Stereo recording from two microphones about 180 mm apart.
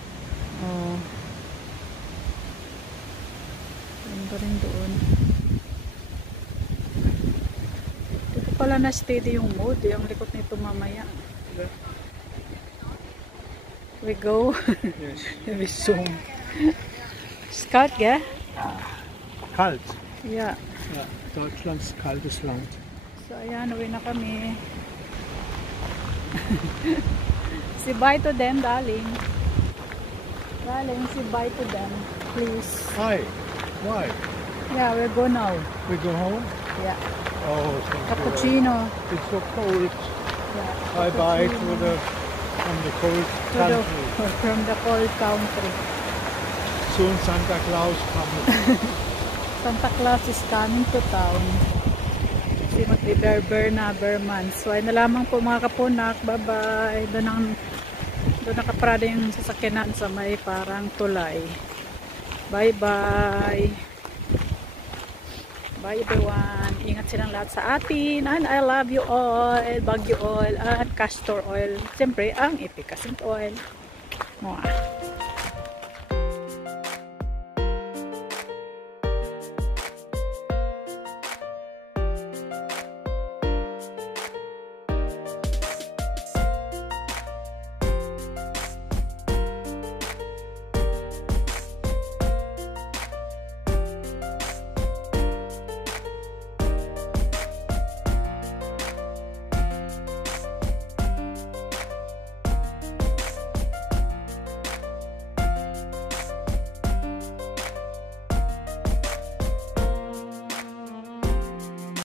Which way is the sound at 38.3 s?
15° left (ahead or behind).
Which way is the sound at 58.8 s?
Centre (ahead or behind).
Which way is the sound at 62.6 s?
5° left (ahead or behind).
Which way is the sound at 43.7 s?
10° left (ahead or behind).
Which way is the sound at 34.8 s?
15° left (ahead or behind).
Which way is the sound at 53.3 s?
Centre (ahead or behind).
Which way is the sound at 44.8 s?
10° left (ahead or behind).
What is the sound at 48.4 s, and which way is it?
Speech, 20° left (ahead or behind).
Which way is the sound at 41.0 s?
10° left (ahead or behind).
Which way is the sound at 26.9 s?
5° left (ahead or behind).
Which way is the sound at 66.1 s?
10° left (ahead or behind).